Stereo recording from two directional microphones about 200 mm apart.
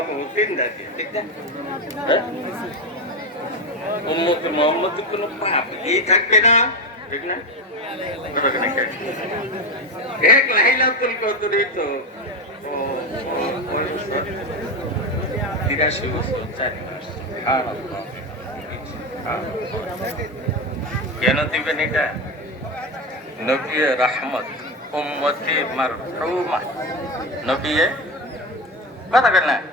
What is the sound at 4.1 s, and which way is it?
A man's voice, 25° left (ahead or behind).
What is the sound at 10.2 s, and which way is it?
Speech, 45° left (ahead or behind).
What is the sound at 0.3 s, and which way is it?
A man's voice, 35° left (ahead or behind).